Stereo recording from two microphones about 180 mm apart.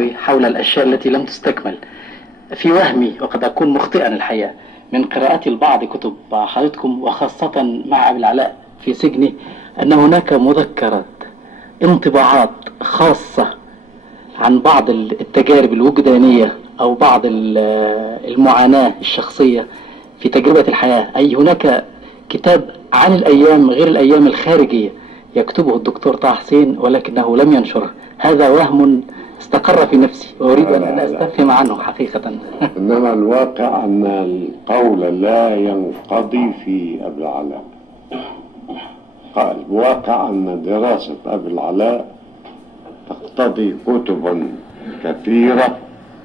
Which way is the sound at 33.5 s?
50° right (ahead or behind).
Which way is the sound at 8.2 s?
20° right (ahead or behind).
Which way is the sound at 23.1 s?
35° right (ahead or behind).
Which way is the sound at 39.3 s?
40° right (ahead or behind).